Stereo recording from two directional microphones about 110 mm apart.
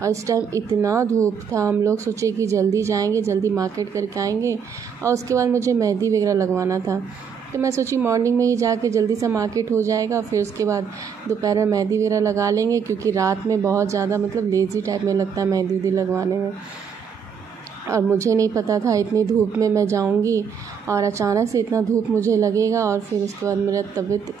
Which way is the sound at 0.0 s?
30° right (ahead or behind).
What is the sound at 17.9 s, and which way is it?
A woman's voice, 25° right (ahead or behind).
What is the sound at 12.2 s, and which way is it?
A woman's voice, 30° right (ahead or behind).